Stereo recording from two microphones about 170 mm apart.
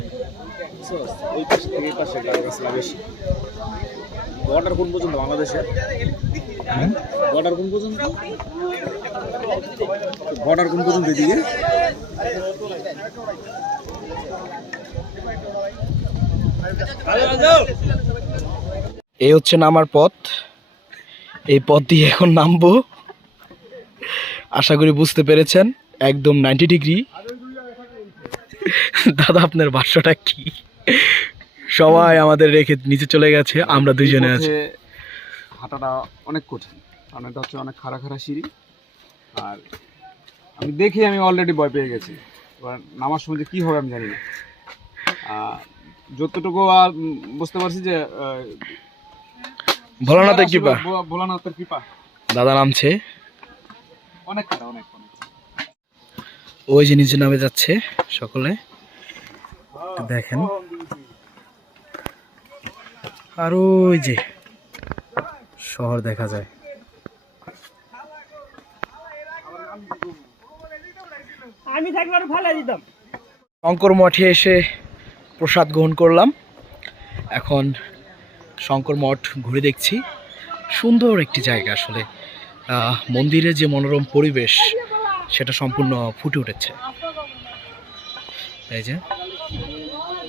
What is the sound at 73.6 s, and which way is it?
Speech, 5° left (ahead or behind).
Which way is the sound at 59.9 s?
10° left (ahead or behind).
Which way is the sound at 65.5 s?
10° left (ahead or behind).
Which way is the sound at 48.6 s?
Centre (ahead or behind).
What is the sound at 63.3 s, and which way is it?
Speech, 10° left (ahead or behind).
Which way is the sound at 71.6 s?
55° left (ahead or behind).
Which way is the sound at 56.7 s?
5° left (ahead or behind).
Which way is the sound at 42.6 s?
25° left (ahead or behind).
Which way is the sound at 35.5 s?
25° left (ahead or behind).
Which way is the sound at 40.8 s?
25° left (ahead or behind).